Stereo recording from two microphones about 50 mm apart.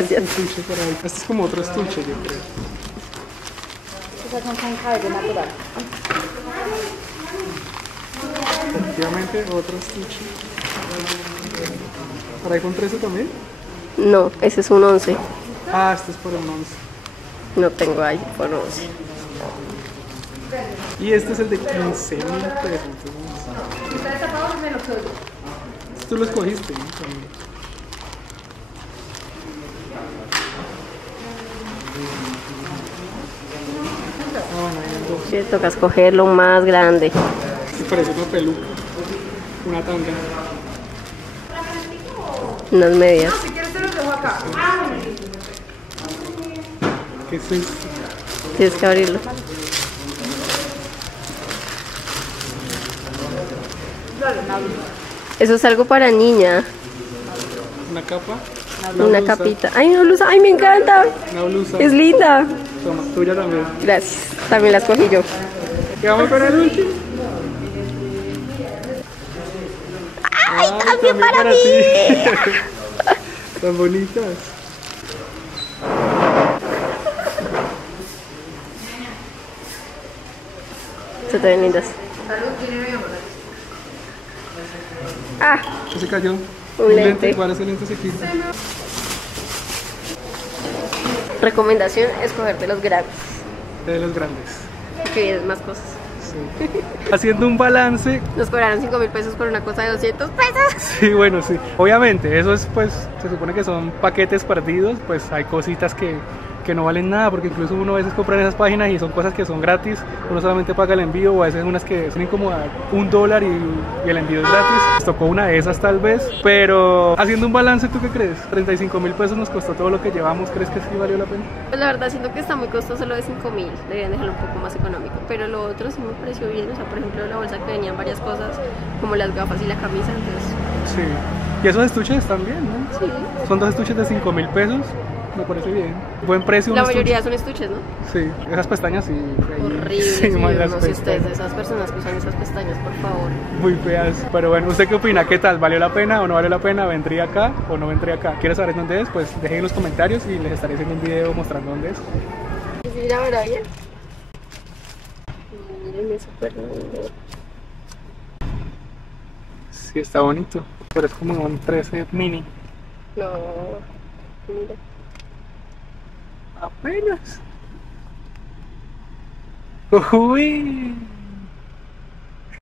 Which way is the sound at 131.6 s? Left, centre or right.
Right.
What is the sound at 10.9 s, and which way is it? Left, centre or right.
Music, centre.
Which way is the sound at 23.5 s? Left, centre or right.
Centre.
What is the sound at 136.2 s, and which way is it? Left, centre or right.
Speech, right.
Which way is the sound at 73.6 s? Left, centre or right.
Centre.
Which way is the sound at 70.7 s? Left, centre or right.
Centre.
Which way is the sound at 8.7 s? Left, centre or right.
Centre.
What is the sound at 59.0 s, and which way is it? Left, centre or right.
A man's voice, centre.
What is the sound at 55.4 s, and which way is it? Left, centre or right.
Speech, left.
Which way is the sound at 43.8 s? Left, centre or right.
Centre.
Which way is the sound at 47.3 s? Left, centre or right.
Centre.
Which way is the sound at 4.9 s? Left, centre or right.
Right.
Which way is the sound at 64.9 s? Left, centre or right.
Centre.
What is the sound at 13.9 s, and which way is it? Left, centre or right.
Speech, left.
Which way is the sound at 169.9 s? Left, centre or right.
Centre.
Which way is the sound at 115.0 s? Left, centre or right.
Right.